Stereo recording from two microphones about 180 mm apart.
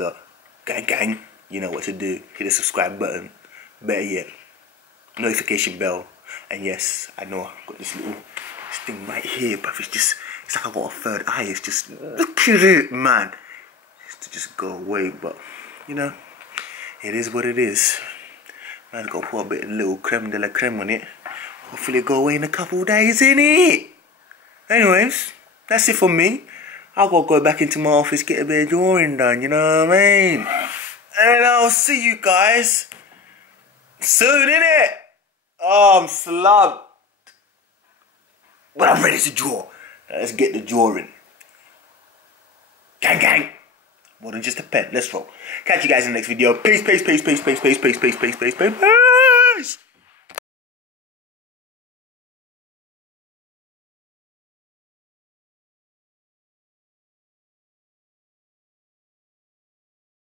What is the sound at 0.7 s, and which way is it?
Speech, 10° right (ahead or behind).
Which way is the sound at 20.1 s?
10° right (ahead or behind).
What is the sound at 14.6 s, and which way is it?
Speech, 20° right (ahead or behind).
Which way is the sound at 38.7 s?
10° right (ahead or behind).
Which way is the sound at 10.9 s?
20° right (ahead or behind).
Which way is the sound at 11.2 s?
5° right (ahead or behind).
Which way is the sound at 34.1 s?
5° right (ahead or behind).